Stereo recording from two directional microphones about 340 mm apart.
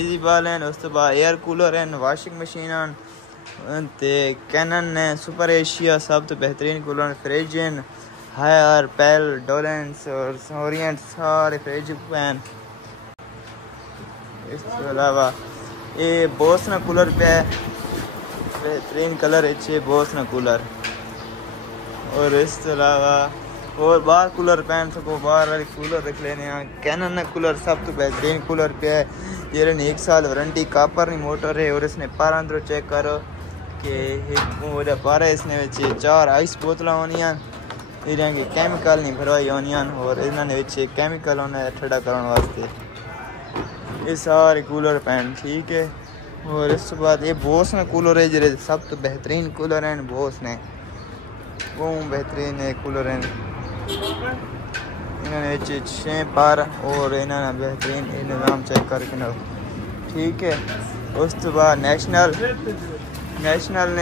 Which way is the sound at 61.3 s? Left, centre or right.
Centre.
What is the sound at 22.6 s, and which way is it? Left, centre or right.
Speech, centre.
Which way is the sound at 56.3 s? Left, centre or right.
Centre.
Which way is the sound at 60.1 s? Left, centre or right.
Left.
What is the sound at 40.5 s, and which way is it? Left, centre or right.
Speech, centre.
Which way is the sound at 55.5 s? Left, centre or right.
Left.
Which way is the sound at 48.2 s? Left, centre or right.
Left.